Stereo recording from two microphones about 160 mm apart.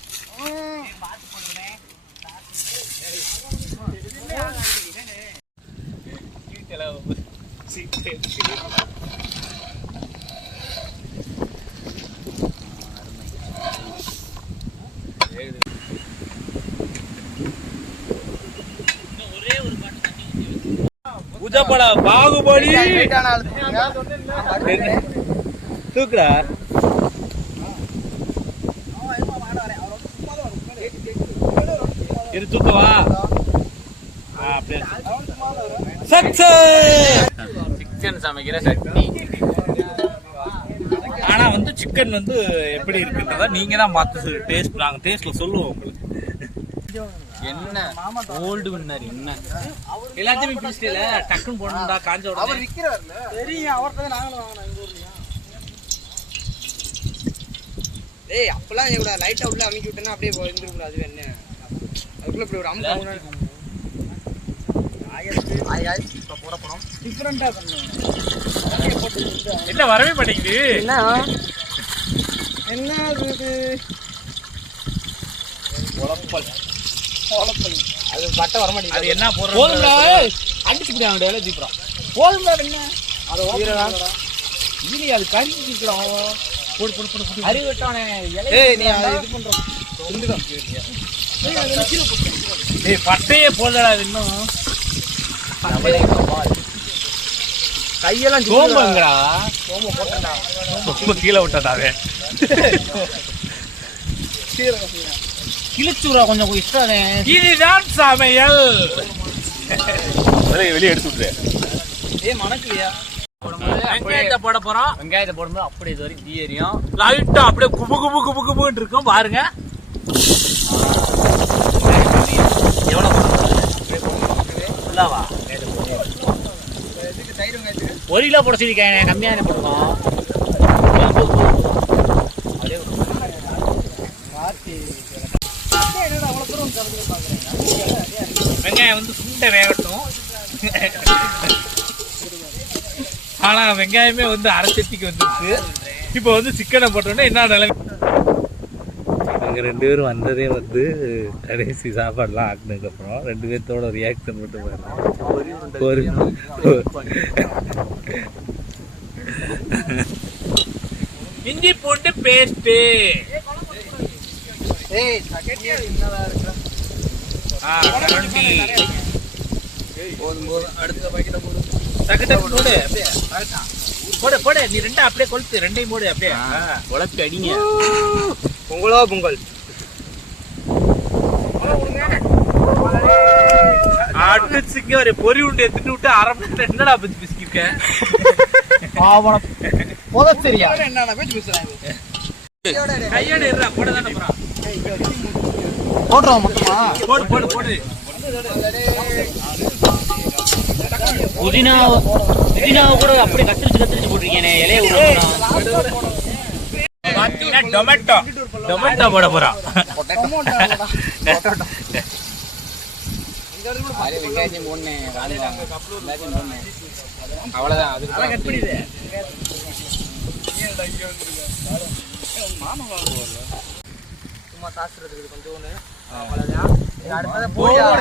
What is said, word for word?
உஜப்படா பாகுபலி தூக்குறா இது தூக்கவா சிக்கன் சமைக்கிற சட்னி. ஆனா வந்து சிக்கன் வந்து எப்படி இருக்குன்றத நீங்க தான் பார்த்து டேஸ்ட் நாங்க டேஸ்ட்ல சொல்லுவோம் உங்களுக்கு. என்ன ஓல்டு வின்னர் என்ன எல்லாத்தையுமே பிடிச்சிட்டல டக்குன்னு போடணும்டா காஞ்ச உடனே அவர் விக்கிறார்ல தெரியும் அவர்ட்ட நாங்களும் வாங்கணும் எங்க ஊர்லயா. ஏய் அப்பலாம் ஏங்கடா லைட்டா உள்ள அமிக்கி விட்டனா அப்படியே போயிந்திருக்குடா. அது என்ன அதுக்குள்ள இப்படி ஒரு அம்மா போனா ஆயத்து ஆயத்து இப்ப போற போறோம் டிஃபரண்டா பண்ணனும். அப்படியே போட்டு என்ன வரவே மாட்டேங்குது. என்ன என்ன இது பொளப்பல் பொளப்பல் அது பட்ட வர மாட்டேங்குது. அது என்ன போறோம் போடுடா அடிச்சு விடு அவன் டேல ஜீப்ரா போடுடா. என்ன அத ஓடுடா ஈனி அது கறிக்கு இருக்குடா போடு போடு போடு அறி விட்டானே. ஏய் நீ அது இது பண்ற திருந்துடா. ஏய் அது கீழ போடு. ஏய் பட்டையே போடுடா. அது இன்னும் அவளே கபால் கையெல்லாம் சோம்பங்கடா. சோம்ப போட்டடா சோம்ப கீழ விட்டடாவே சீரக சீரக கிழிச்சுறா கொஞ்சம் இஷ்டானே. இதுதான் சமையல். வெளிய வெளிய எடுத்து விட்டுறேன். ஏய் மணக்கலையா வெங்காயத்தை போட போறோம். வெங்காயத்தை போடும்போது அப்படியே இது வரைக்கும் தீ எரியும். லைட்டா அப்படியே குபு குபு குபு குபுன்னு இருக்கும் பாருங்க. எவ்வளவு ஃபுல்லாவா ஒரு கிலோ போட சொல்லிருக்கேன். கம்மியான போடுவோம். வெங்காயம் வந்து சுண்ட வேகட்டும். ஆனா வெங்காயமே வந்து அரைச்சட்டிக்கு வந்துருச்சு. இப்போ வந்து சிக்கனை போட்டோன்னா என்ன நிலைமை. நாங்கள் ரெண்டு பேரும் வந்ததே வந்து கடைசி சாப்பாடுலாம் ஆக்குனதுக்கப்புறம் ரெண்டு பேர்த்தோட ரியாக்ஷன் மட்டும் ஒரு இஞ்சி போட்டு பேஸ்ட்டு போடு போடு. நீ ரெண்டா அப்படியே கொளுத்து. ரெண்டையும் போடு அப்படியே உழைச்சி அடிங்க. பொங்கலோ பொங்கல் அடிச்சுங்க. ஒரு பொறி உண்டு எடுத்துட்டு விட்டு அரை மணி நேரம் என்னடா பத்தி பிசிக்கிருக்கேன். சரியா என்ன பேச்சு பேசுறாங்க. கையோட இருடா போட தானே போறான். போடுறோம் மொத்தமா போடு போடு போடு. புதினா புதினாவை கூட அப்படியே கத்திரிச்சு கத்திரிச்சு போட்டிருக்கேனே. இலைய டொமேட்டோ டொமேட்டோ போட போறான். அவ்வளவுதான். சும்மா சாஸ்திரத்துக்கு கொஞ்சம்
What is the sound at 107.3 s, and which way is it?
Speech, 10° left (ahead or behind).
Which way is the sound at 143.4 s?
10° right (ahead or behind).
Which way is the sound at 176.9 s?
40° right (ahead or behind).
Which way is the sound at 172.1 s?
15° right (ahead or behind).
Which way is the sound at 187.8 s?
45° right (ahead or behind).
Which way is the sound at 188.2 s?
20° right (ahead or behind).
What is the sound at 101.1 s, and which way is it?
Speech, 5° right (ahead or behind).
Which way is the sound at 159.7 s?
90° right.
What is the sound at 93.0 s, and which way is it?
Speech, 10° left (ahead or behind).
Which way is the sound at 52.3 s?
20° left (ahead or behind).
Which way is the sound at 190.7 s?
90° left.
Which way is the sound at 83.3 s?
5° left (ahead or behind).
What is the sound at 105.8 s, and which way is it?
Speech, 55° right (ahead or behind).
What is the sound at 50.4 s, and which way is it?
Speech, 30° left (ahead or behind).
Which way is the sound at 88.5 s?
40° left (ahead or behind).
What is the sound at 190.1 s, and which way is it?
Speech, 40° left (ahead or behind).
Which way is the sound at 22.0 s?
45° right (ahead or behind).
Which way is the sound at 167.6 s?
20° right (ahead or behind).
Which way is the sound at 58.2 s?
45° left (ahead or behind).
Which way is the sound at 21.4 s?
35° right (ahead or behind).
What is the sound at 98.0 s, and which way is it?
Speech, 20° right (ahead or behind).